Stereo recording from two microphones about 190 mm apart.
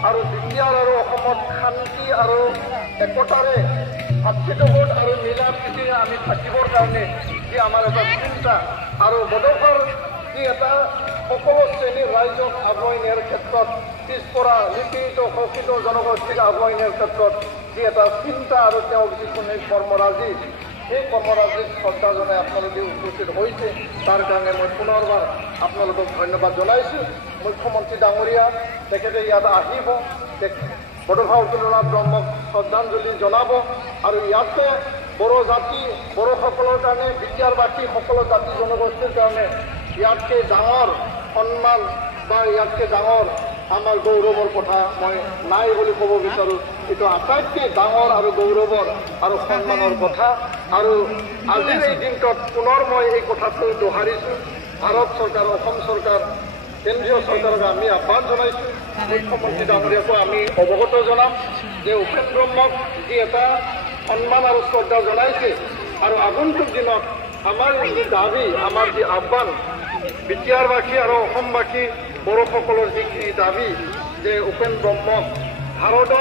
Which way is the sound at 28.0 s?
40° left (ahead or behind).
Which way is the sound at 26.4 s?
45° left (ahead or behind).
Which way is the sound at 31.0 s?
35° left (ahead or behind).